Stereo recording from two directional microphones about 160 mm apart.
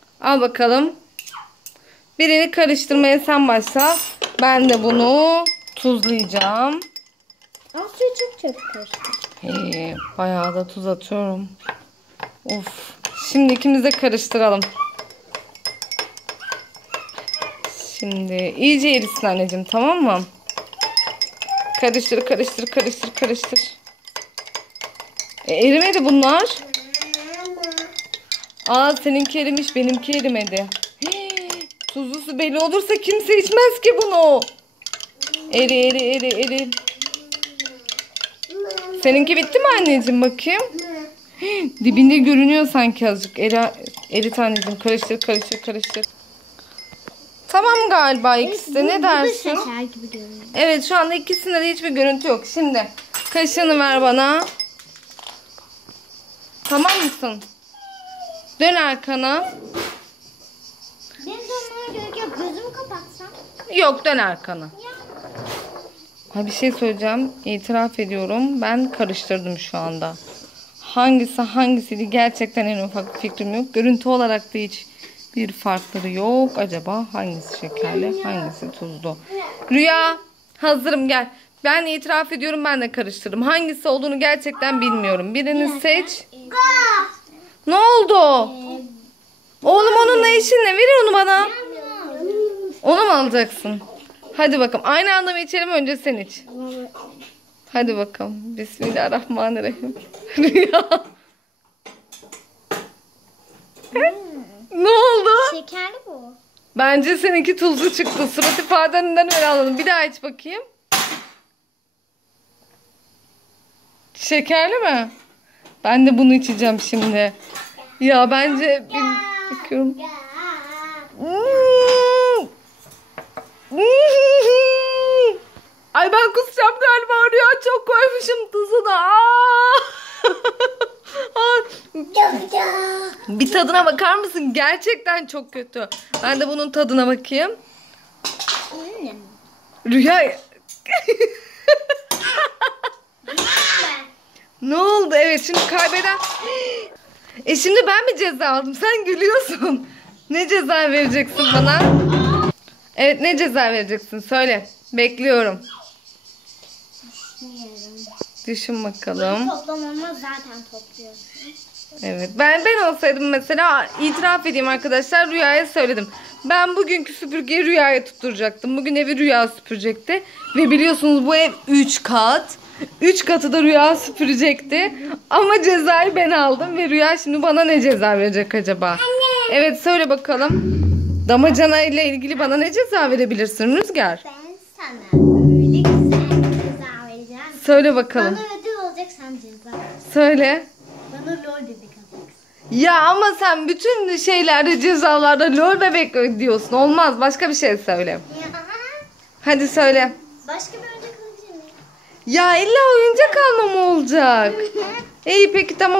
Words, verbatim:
Al bakalım. Birini karıştırmaya sen başla. Ben de bunu tuzlayacağım. Az çok çok karıştır. Ee, bayağı da tuz atıyorum. Of. Şimdi ikimiz de karıştıralım. Şimdi iyice erisin anneciğim, tamam mı? Karıştır karıştır karıştır karıştır. E, erimedi bunlar. Aa, seninki erimiş, benimki erimedi. Hii, tuzlu su belli olursa kimse içmez ki bunu. Eri eri eri eri. Seninki bitti mi anneciğim, bakayım? Hii, dibinde görünüyor sanki azıcık. Eri, erit anneciğim, karıştır karıştır karıştır. Tamam galiba ikisi de, ne dersin? Evet, şu anda ikisinde de hiçbir görüntü yok. Şimdi kaşığını ver bana. Tamam mısın? Dön arkana. Ben de gerek yok. Gözümü kapatsam. Yok, dön arkana. Ha, bir şey söyleyeceğim. İtiraf ediyorum. Ben karıştırdım şu anda. Hangisi hangisiydi gerçekten en ufak fikrim yok. Görüntü olarak da hiç bir farkları yok. Acaba hangisi şekerli, hangisi tuzlu? Rüya, hazırım, gel. Ben itiraf ediyorum, ben de karıştırdım. Hangisi olduğunu gerçekten bilmiyorum. Birini seç. Ne oldu? Oğlum, onunla işin ne? Ver onu bana. Onu mu alacaksın? Hadi bakalım. Aynı anda mı içelim, önce sen iç. Hadi bakalım. Bismillahirrahmanirrahim. Rüya. Ne oldu? Şekerli bu. Bence seninki tuzlu çıktı. Surat ifadenden öyle alalım. Bir daha iç bakayım. Şekerli mi? Ben de bunu içeceğim şimdi. Ya bence bakıyorum. Ay, ben kusacağım galiba, oraya çok koymuşum tuzunu. Bir tadına bakar mısın? Gerçekten çok kötü. Ben de bunun tadına bakayım. Rüya. Ne oldu? Evet, şimdi kaybeden. E şimdi ben mi ceza aldım? Sen gülüyorsun. Ne ceza vereceksin bana? Evet, ne ceza vereceksin? Söyle. Bekliyorum. Düşün bakalım. Toplamamız zaten topluyorsun. Evet. Ben ben olsaydım mesela, itiraf edeyim arkadaşlar, Rüya'ya söyledim. Ben bugünkü süpürgeyi Rüya'ya tutturacaktım. Bugün evi Rüya süpürecekti. Ve biliyorsunuz bu ev üç kat. üç katı da Rüya süpürecekti. Ama cezayı ben aldım ve Rüya şimdi bana ne ceza verecek acaba? Anne. Evet, söyle bakalım. Damacana ile ilgili bana ne ceza verebilirsin Rüzgar? Ben sana öyle güzel bir ceza vereceğim. Söyle bakalım. Bana ödül olacak, sen ceza. Söyle. Bana lol bebek alacaksın. Ya ama sen bütün şeylerde, cezalarda lol bebek diyorsun. Olmaz, başka bir şey söyle. Ya. Hadi söyle. Başka bir oyuncak alabilir miyim? Ya illa oyuncak almam olacak. İyi peki, tamam.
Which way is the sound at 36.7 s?
25° left (ahead or behind).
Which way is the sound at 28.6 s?
5° right (ahead or behind).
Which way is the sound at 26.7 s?
15° left (ahead or behind).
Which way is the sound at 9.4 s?
Centre (ahead or behind).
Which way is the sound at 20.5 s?
20° left (ahead or behind).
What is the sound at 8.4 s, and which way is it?
Speech, 35° right (ahead or behind).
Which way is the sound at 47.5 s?
5° right (ahead or behind).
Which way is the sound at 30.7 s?
20° left (ahead or behind).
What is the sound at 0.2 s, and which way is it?
Speech, 5° right (ahead or behind).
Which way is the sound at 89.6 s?
Centre (ahead or behind).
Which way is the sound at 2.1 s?
Centre (ahead or behind).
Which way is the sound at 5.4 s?
5° left (ahead or behind).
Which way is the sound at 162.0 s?
Centre (ahead or behind).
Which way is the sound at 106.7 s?
5° left (ahead or behind).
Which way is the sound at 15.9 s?
20° left (ahead or behind).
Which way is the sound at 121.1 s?
Centre (ahead or behind).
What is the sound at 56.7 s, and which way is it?
A woman's voice, 5° right (ahead or behind).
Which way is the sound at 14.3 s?
5° right (ahead or behind).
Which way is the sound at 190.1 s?
5° right (ahead or behind).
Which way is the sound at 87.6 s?
5° right (ahead or behind).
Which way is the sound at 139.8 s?
Centre (ahead or behind).